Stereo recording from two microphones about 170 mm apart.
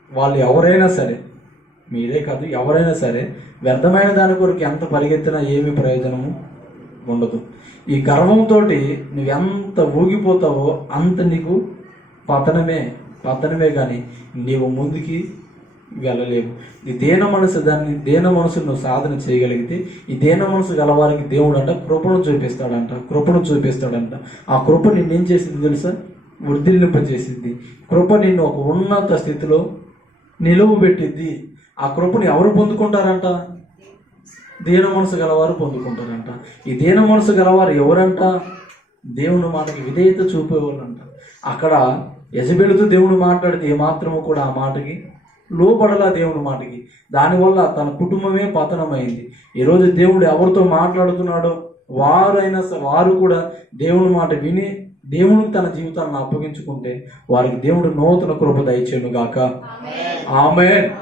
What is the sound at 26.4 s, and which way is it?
A man's voice, 30° left (ahead or behind).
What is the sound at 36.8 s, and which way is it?
A man's voice, 30° left (ahead or behind).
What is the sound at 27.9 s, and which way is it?
A man's voice, 30° left (ahead or behind).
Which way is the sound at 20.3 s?
30° left (ahead or behind).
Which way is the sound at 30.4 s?
30° left (ahead or behind).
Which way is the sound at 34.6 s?
30° left (ahead or behind).